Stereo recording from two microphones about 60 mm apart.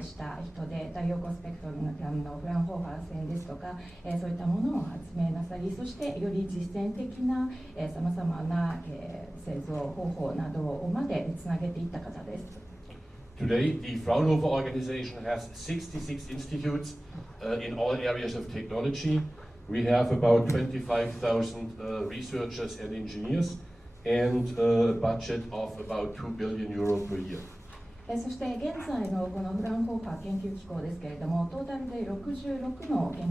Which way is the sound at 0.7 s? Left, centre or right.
Centre.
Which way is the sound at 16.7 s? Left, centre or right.
Centre.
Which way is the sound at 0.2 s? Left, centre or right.
Centre.